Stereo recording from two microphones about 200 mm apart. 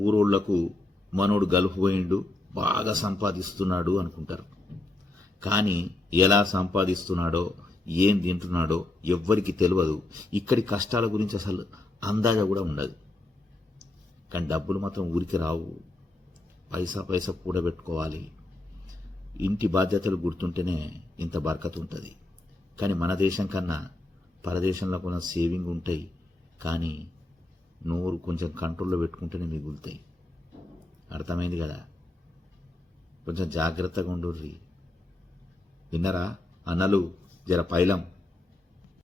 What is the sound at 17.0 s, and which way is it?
Speech, 15° right (ahead or behind).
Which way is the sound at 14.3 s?
15° right (ahead or behind).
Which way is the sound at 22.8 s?
10° right (ahead or behind).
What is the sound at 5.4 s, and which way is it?
Speech, 15° right (ahead or behind).